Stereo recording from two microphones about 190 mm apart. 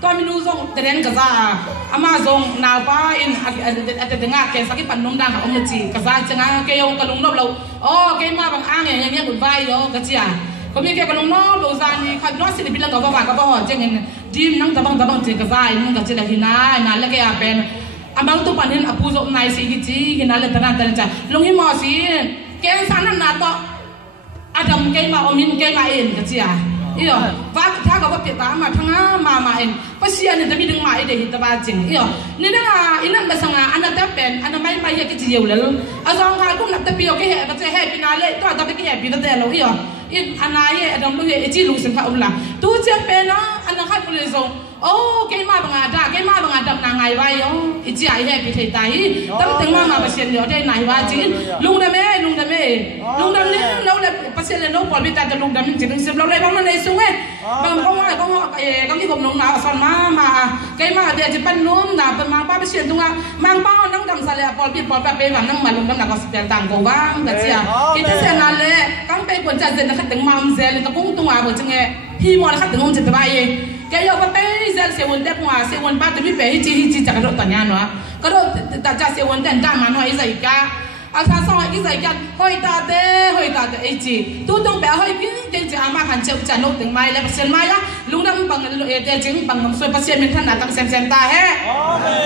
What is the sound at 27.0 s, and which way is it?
A woman's voice, 45° right (ahead or behind).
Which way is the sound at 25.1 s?
45° right (ahead or behind).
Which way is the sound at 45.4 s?
50° right (ahead or behind).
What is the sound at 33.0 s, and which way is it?
A woman's voice, 45° right (ahead or behind).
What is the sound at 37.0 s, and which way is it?
A woman's voice, 50° right (ahead or behind).